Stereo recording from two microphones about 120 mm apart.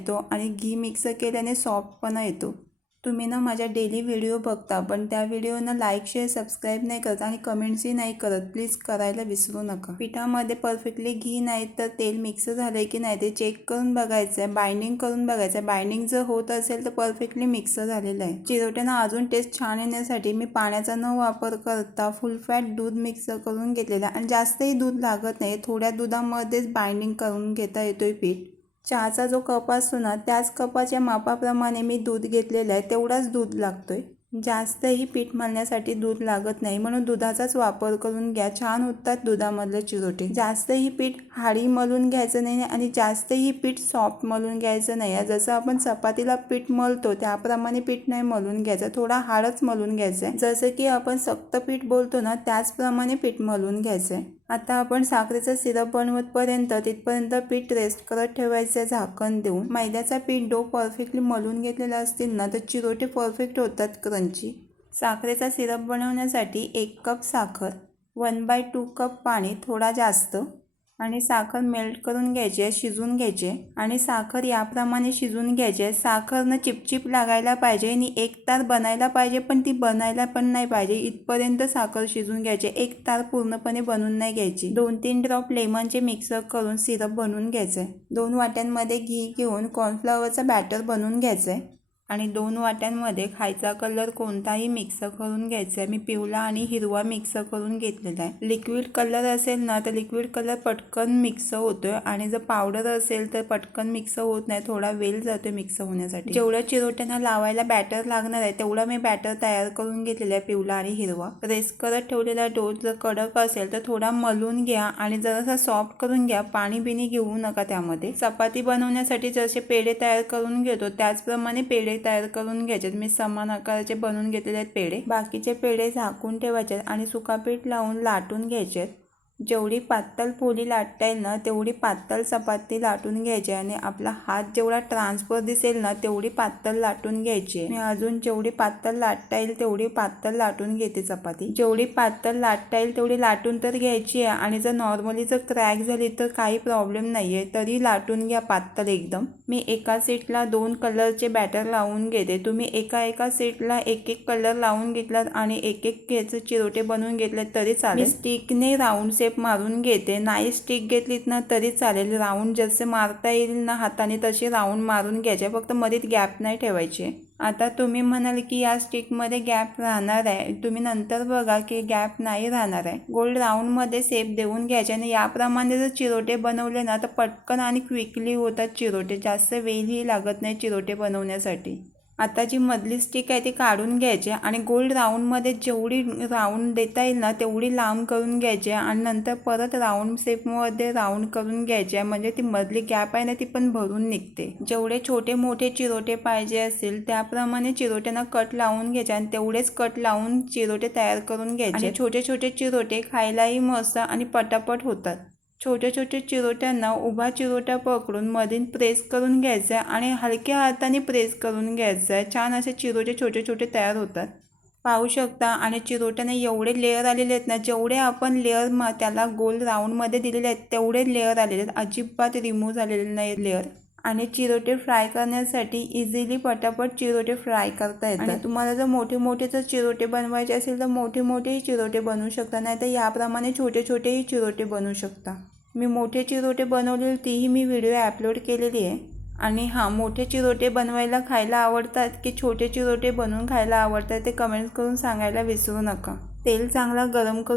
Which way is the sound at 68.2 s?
15° left (ahead or behind).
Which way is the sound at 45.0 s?
20° left (ahead or behind).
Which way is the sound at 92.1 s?
10° left (ahead or behind).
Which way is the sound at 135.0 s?
15° left (ahead or behind).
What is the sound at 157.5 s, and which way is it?
A woman's voice, 15° left (ahead or behind).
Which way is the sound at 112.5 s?
15° left (ahead or behind).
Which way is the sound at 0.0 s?
20° left (ahead or behind).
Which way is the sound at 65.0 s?
15° left (ahead or behind).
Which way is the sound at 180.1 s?
10° left (ahead or behind).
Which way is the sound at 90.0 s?
25° left (ahead or behind).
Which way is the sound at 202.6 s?
10° left (ahead or behind).